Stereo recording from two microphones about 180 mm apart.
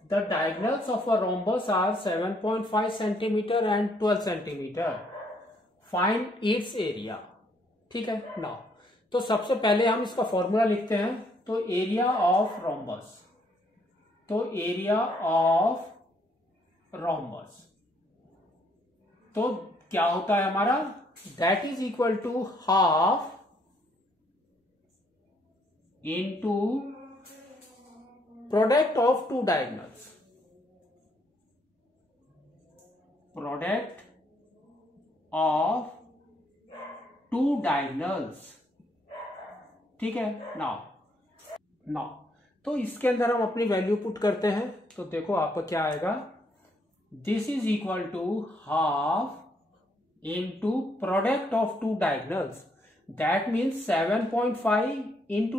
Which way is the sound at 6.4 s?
25° left (ahead or behind).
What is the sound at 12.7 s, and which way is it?
Speech, 20° left (ahead or behind).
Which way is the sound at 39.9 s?
10° left (ahead or behind).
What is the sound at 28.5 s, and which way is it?
Speech, 20° left (ahead or behind).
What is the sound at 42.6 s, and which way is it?
Speech, 10° left (ahead or behind).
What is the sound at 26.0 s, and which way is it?
A woman's voice, 10° left (ahead or behind).